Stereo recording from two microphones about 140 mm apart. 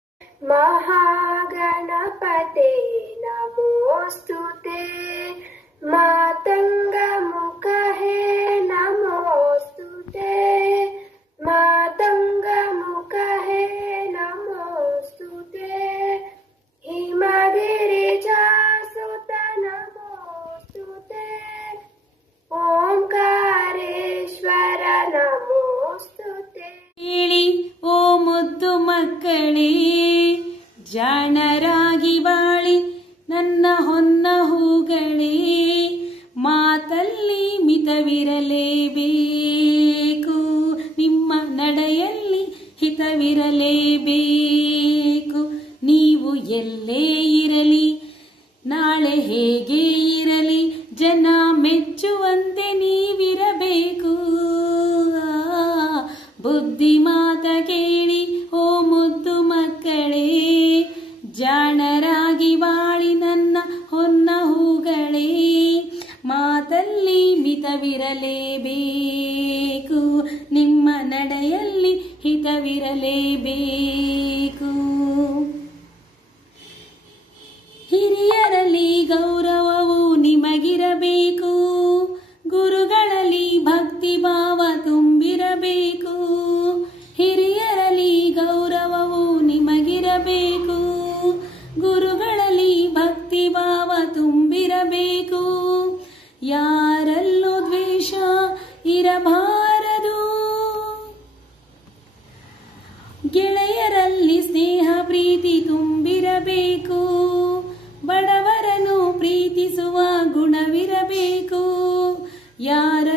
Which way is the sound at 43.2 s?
40° left (ahead or behind).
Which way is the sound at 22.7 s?
15° right (ahead or behind).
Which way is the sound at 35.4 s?
45° left (ahead or behind).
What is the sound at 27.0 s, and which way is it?
Mantra, 45° left (ahead or behind).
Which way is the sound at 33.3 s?
35° left (ahead or behind).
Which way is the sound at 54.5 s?
45° left (ahead or behind).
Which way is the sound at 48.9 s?
35° left (ahead or behind).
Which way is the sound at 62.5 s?
35° left (ahead or behind).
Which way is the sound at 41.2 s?
40° left (ahead or behind).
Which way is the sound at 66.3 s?
40° left (ahead or behind).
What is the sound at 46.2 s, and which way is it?
Mantra, 35° left (ahead or behind).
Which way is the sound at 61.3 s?
35° left (ahead or behind).